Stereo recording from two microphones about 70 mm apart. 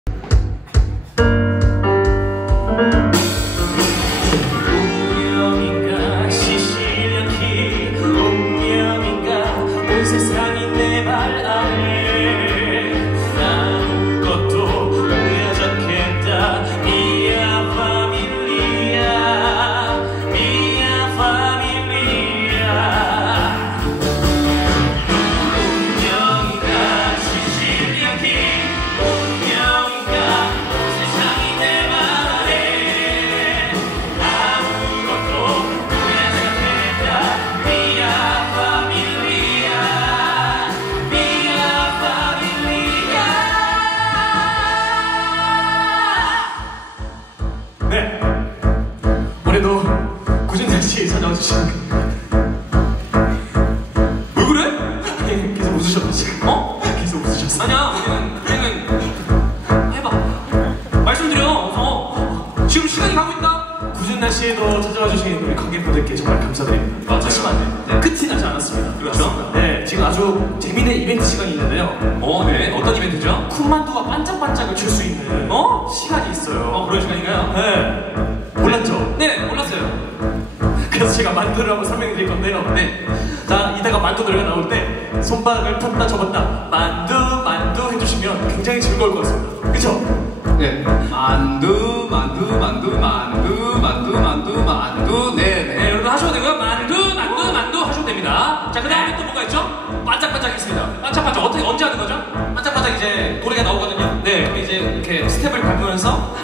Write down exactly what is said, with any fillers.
오늘도 고진택씨 찾아와주신 왜 그래? 계속 웃으셨어 지금. 어? 계속 웃으셨어. 아니야 우리는 우리는 해봐 말씀드려. 어. 지금 시간이 가고 있다. 굳은 날씨에도 찾아와주신 우리 관객분들께 정말 감사드립니다. 하지만 네, 끝이 나지 않았습니다. 그렇죠? 네, 지금 아주 재미있는 이벤트 시간이 있는데요. 어, 네. 어떤 이벤트죠? 쿤만두가 반짝반짝을 칠 수 있는 어? 시간이 있어요. 어, 그런 시간인가요? 네. 몰랐죠? 네, 몰랐어요. 그래서 제가 만두를 한번 설명드릴 건데요. 네. 자, 이따가 만두 노래가 나올 때 손바닥을 폈다 접었다 만두 만두 해주시면 굉장히 즐거울 것 같습니다. 그쵸? 네. 만두 만두 만두 만두 만두 만두 만두 네, 네. 네, 여러분 하셔도 되고요. 만두 만두 만두 하셔도 됩니다. 자, 그 다음에 또 뭐가 있죠? 반짝반짝 있습니다. 반짝반짝 어떻게 언제 하는 거죠? 반짝반짝 이제 노래가 나오거든요. 네. 이제 이렇게 스텝을 밟으면서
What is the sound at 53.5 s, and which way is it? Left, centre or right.
Music, left.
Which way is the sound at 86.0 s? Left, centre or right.
Left.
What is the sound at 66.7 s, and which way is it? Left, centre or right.
Music, left.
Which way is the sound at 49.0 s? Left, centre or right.
Left.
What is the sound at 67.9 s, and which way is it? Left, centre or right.
Speech, left.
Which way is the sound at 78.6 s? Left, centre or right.
Left.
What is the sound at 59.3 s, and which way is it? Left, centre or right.
Double bass, left.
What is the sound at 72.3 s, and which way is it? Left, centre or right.
Music, left.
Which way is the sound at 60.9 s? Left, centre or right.
Left.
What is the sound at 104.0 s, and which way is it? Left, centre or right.
Music, left.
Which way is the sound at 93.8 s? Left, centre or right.
Left.